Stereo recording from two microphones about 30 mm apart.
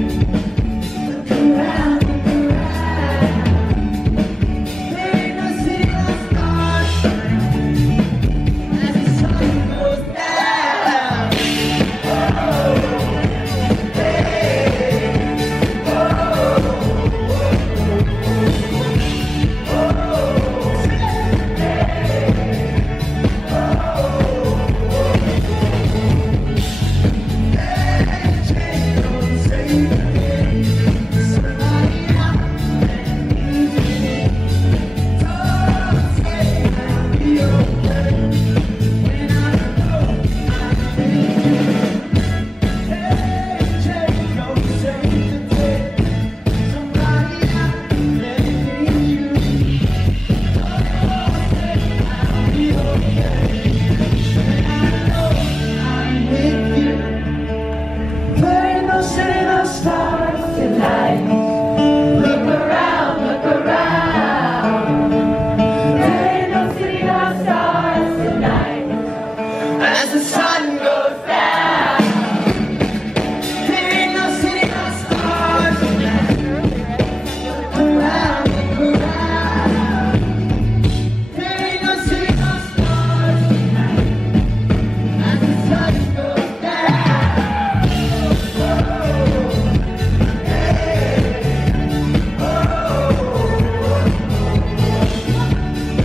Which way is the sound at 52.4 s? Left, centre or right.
Centre.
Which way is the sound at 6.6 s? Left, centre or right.
Centre.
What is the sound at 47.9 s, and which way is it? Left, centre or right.
Music, centre.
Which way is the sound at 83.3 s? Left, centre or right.
Left.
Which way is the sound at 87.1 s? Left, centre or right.
Centre.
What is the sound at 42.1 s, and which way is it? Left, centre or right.
Music, centre.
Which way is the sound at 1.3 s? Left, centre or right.
Centre.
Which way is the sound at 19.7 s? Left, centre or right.
Centre.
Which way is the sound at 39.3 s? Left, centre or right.
Centre.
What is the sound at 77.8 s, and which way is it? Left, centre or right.
Music, left.